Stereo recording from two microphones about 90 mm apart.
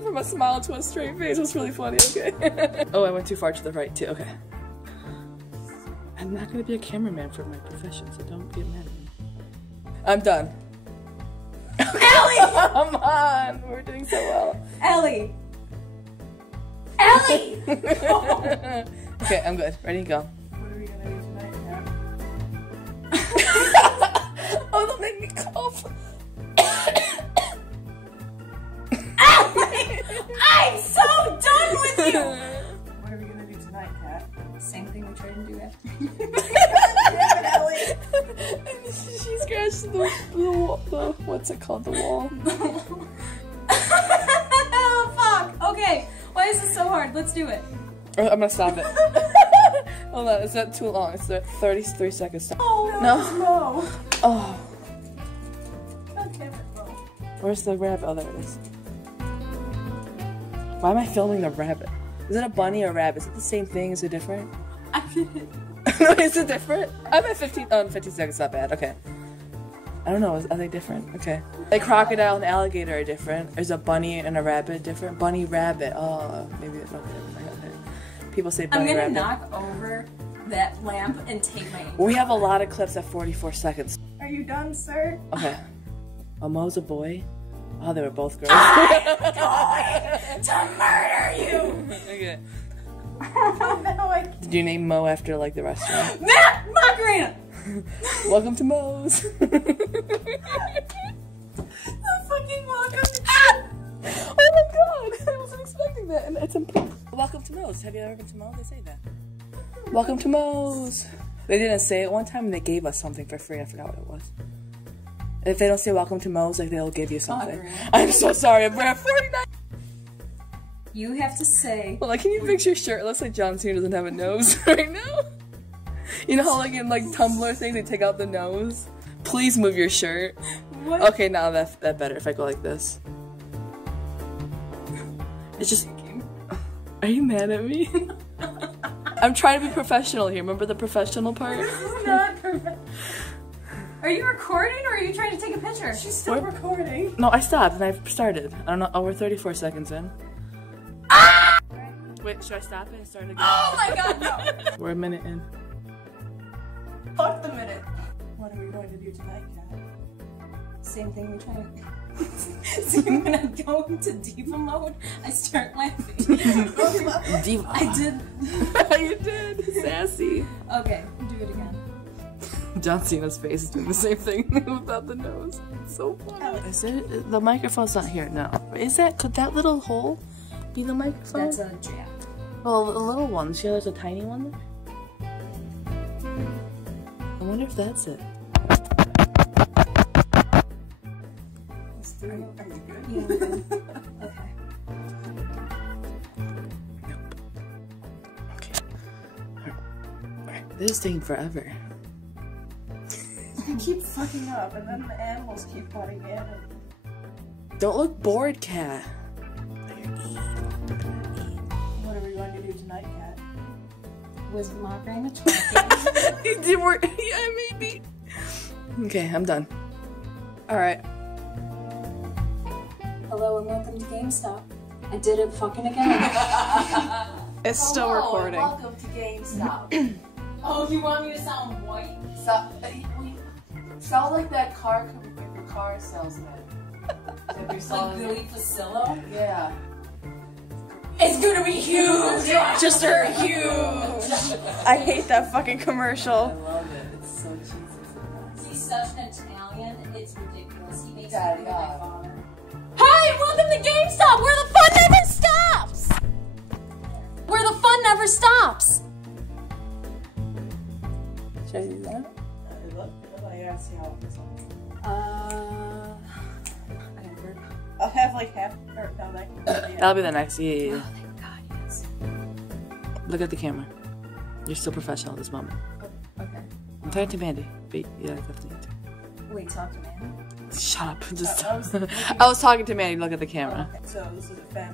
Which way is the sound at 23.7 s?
Centre (ahead or behind).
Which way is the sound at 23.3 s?
Centre (ahead or behind).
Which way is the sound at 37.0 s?
Centre (ahead or behind).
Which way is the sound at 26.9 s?
25° right (ahead or behind).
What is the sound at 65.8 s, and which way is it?
Speech, 5° right (ahead or behind).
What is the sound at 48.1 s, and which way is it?
Speech, 5° left (ahead or behind).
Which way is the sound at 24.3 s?
20° right (ahead or behind).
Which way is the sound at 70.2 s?
15° right (ahead or behind).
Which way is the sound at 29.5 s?
10° left (ahead or behind).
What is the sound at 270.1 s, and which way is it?
A woman's voice, centre (ahead or behind).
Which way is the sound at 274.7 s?
Centre (ahead or behind).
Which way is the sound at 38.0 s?
20° left (ahead or behind).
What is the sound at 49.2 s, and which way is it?
Snicker, 20° right (ahead or behind).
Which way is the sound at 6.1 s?
Centre (ahead or behind).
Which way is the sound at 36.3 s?
5° right (ahead or behind).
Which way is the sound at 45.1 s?
15° left (ahead or behind).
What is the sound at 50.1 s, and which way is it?
Speech, 5° left (ahead or behind).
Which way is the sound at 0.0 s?
Centre (ahead or behind).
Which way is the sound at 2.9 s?
10° left (ahead or behind).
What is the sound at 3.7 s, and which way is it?
A woman's voice, 5° left (ahead or behind).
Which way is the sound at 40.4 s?
Centre (ahead or behind).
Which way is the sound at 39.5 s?
Centre (ahead or behind).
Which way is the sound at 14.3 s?
5° left (ahead or behind).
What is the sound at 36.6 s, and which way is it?
Snicker, 20° right (ahead or behind).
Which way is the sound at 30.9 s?
20° left (ahead or behind).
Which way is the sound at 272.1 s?
Centre (ahead or behind).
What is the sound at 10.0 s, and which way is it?
A woman's voice, centre (ahead or behind).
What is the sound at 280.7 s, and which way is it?
A woman's voice, centre (ahead or behind).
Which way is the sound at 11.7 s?
Centre (ahead or behind).